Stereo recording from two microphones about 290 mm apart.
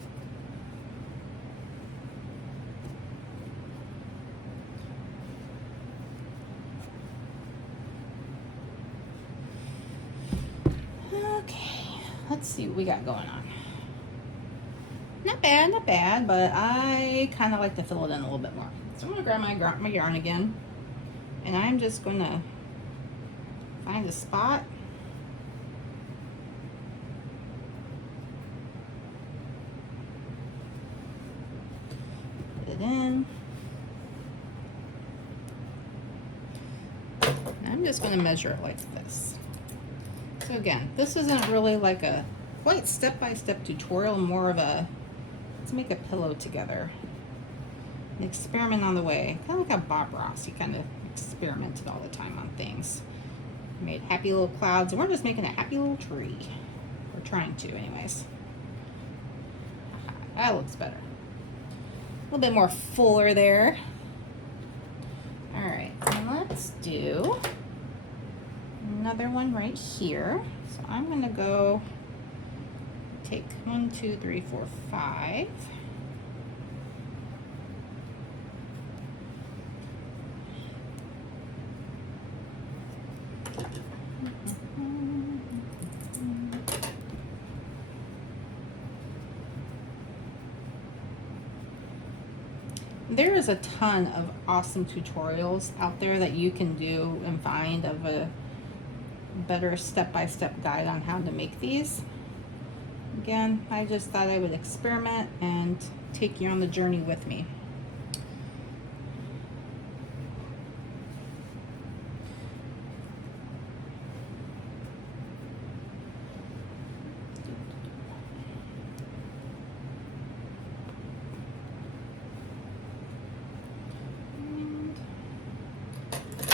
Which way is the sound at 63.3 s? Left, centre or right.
Left.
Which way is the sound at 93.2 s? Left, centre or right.
Left.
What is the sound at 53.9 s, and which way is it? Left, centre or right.
A woman's voice, left.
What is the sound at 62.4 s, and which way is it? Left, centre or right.
A woman's voice, left.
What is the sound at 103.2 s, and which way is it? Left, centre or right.
A woman's voice, left.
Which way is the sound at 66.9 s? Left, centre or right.
Centre.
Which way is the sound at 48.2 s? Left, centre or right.
Left.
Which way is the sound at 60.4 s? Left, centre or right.
Centre.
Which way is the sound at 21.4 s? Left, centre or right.
Left.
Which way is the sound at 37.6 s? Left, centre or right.
Left.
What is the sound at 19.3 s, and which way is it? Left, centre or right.
A woman's voice, left.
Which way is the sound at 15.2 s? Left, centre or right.
Left.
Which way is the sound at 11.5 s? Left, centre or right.
Centre.